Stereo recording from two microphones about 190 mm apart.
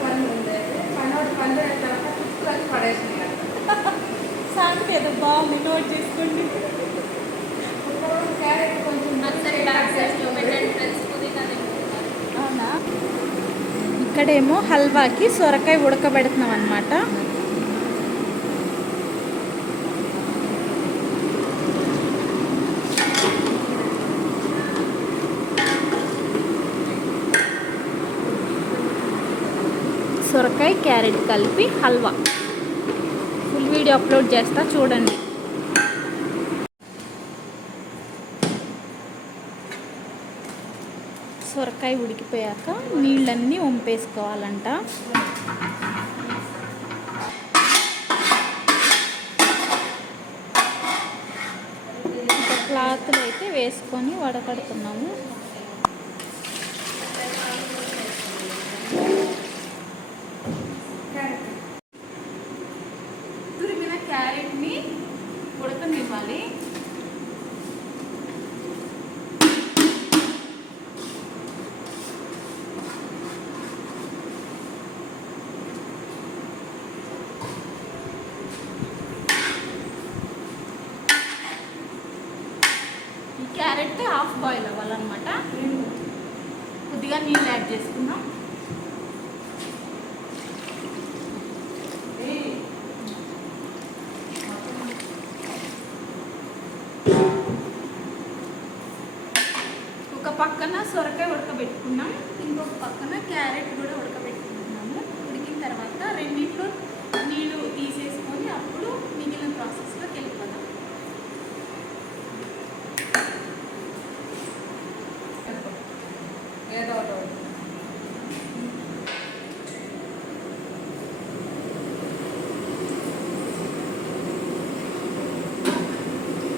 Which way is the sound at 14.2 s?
Centre (ahead or behind).